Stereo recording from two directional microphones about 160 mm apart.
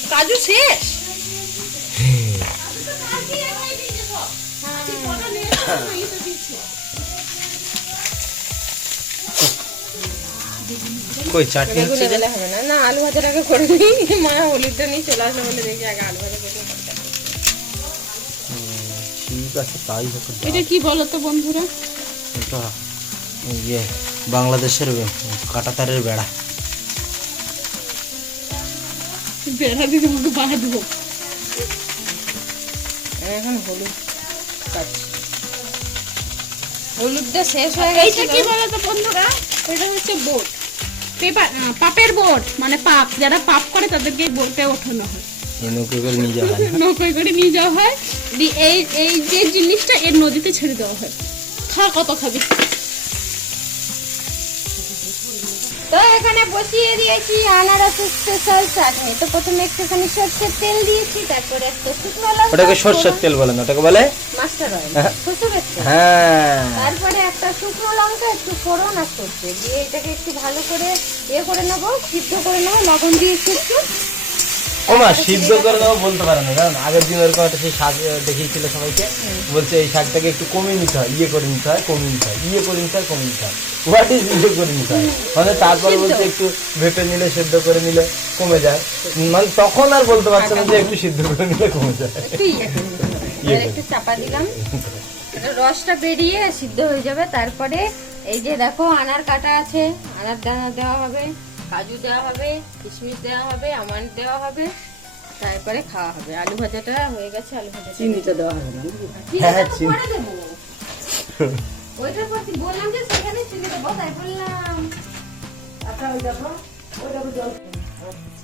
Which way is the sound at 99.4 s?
65° right (ahead or behind).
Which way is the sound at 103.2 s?
65° right (ahead or behind).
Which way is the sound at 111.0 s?
10° right (ahead or behind).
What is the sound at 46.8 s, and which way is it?
Speech, 80° right.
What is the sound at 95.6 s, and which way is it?
A woman's voice, 90° right.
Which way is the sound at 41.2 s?
85° right.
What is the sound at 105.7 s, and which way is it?
Speech, 80° right.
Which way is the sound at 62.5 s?
Centre (ahead or behind).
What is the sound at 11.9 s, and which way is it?
Speech, 80° right.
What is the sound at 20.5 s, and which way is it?
Speech, 50° right (ahead or behind).